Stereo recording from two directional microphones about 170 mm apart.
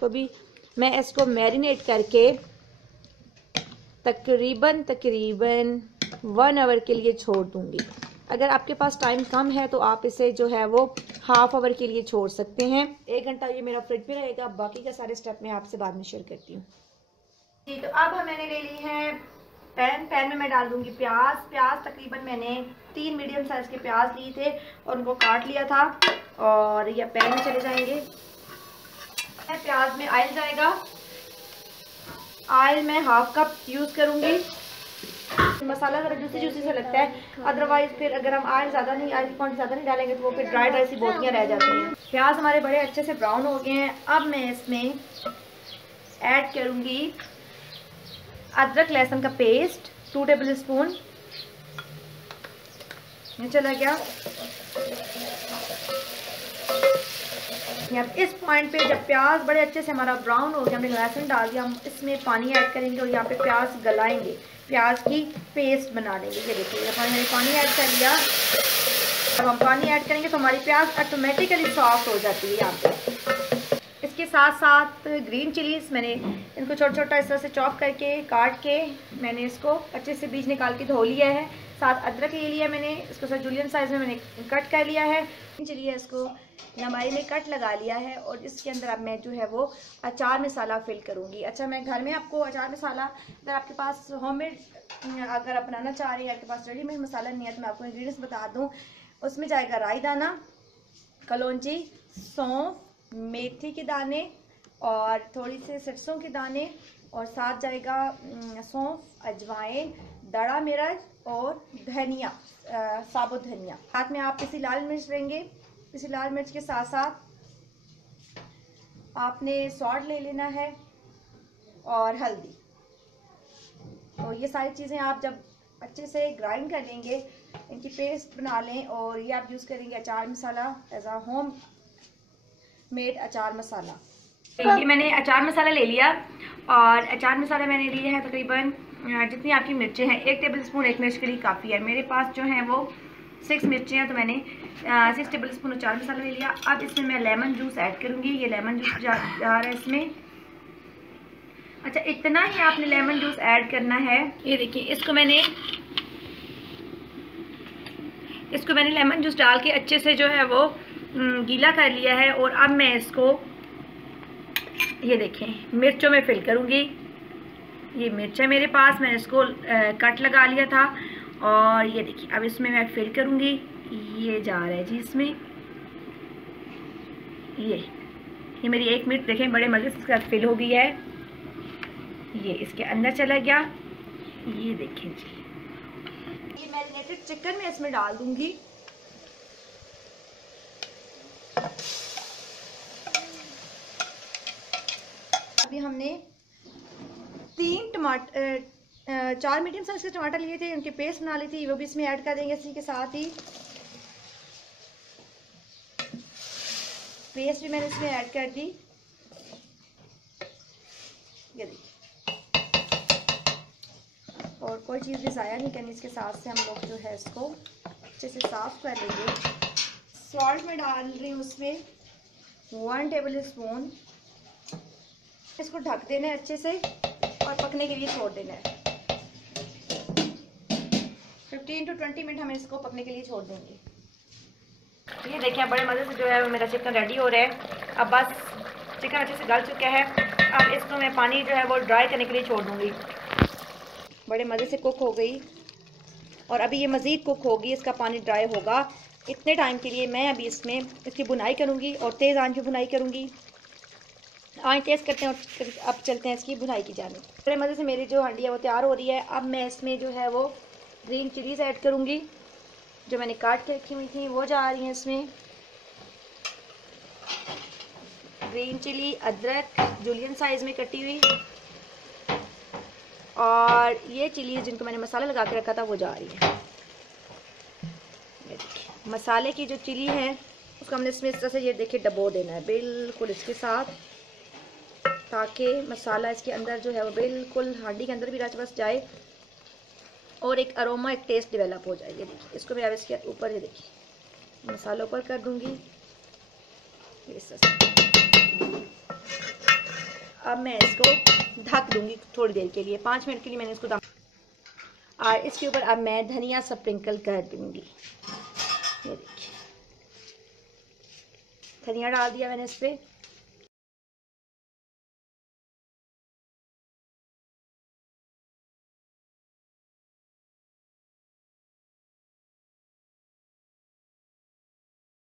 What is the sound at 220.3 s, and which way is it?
A woman's voice, 45° left (ahead or behind).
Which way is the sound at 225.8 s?
5° left (ahead or behind).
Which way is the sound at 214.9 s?
10° right (ahead or behind).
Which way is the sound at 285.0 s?
5° left (ahead or behind).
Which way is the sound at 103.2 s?
5° left (ahead or behind).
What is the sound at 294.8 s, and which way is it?
Speech, centre (ahead or behind).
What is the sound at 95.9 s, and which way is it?
A woman's voice, 20° right (ahead or behind).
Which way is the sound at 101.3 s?
15° right (ahead or behind).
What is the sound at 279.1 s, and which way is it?
Speech, 5° right (ahead or behind).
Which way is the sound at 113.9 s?
15° right (ahead or behind).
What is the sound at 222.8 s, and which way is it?
A woman's voice, 10° left (ahead or behind).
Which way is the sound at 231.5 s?
5° left (ahead or behind).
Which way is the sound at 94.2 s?
5° right (ahead or behind).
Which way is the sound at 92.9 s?
20° right (ahead or behind).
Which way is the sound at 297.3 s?
Centre (ahead or behind).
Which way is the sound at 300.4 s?
5° right (ahead or behind).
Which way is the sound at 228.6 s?
5° right (ahead or behind).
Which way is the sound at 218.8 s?
10° right (ahead or behind).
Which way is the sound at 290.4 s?
Centre (ahead or behind).